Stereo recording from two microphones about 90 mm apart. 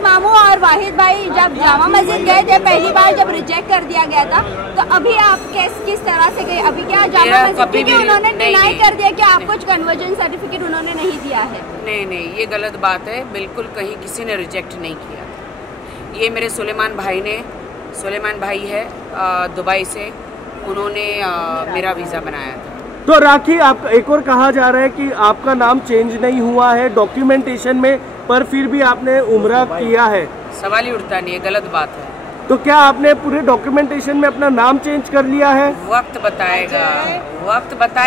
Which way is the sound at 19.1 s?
5° right (ahead or behind).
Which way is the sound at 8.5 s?
90° right.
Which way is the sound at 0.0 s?
85° right.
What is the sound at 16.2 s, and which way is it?
Speech, centre (ahead or behind).